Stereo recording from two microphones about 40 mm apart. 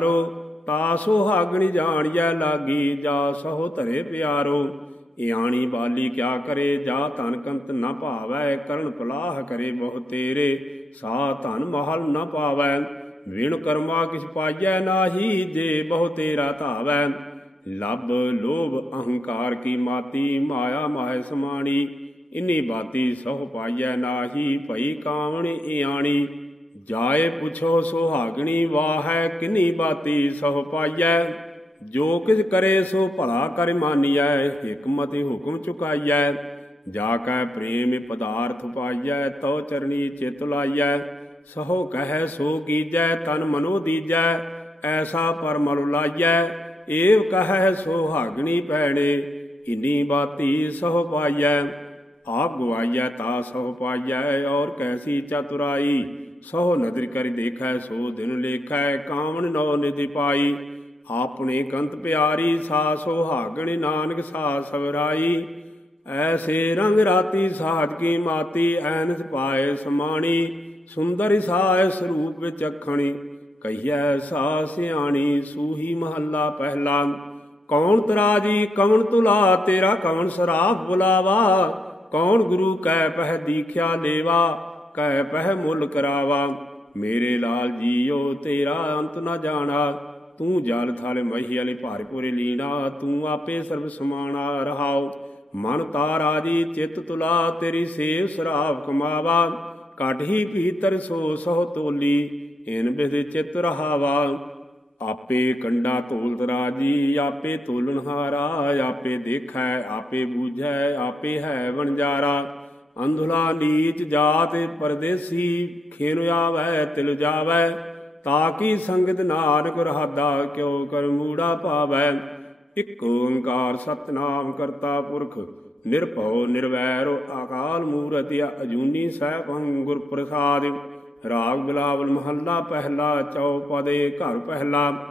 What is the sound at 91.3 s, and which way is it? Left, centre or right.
Mantra, left.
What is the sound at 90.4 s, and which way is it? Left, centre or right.
A man's voice, left.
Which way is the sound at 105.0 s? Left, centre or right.
Left.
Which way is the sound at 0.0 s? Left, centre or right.
Left.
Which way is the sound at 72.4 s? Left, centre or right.
Left.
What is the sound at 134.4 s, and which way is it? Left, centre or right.
Mantra, left.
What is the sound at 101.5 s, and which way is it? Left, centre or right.
A man's voice, left.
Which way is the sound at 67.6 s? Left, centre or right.
Left.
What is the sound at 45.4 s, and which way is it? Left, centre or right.
Mantra, left.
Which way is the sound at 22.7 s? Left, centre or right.
Left.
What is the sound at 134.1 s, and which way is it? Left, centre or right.
A man's voice, left.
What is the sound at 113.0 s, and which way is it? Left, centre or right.
Mantra, left.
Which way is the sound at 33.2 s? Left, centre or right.
Left.